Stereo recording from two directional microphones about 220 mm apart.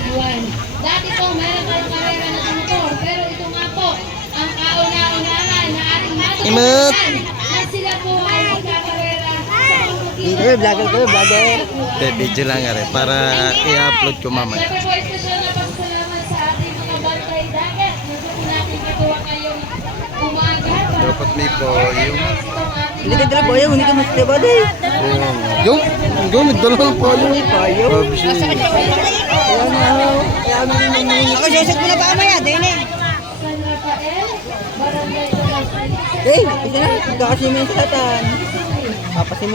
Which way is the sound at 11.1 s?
35° right (ahead or behind).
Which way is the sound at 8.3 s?
40° right (ahead or behind).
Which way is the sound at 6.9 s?
40° right (ahead or behind).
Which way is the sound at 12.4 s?
Centre (ahead or behind).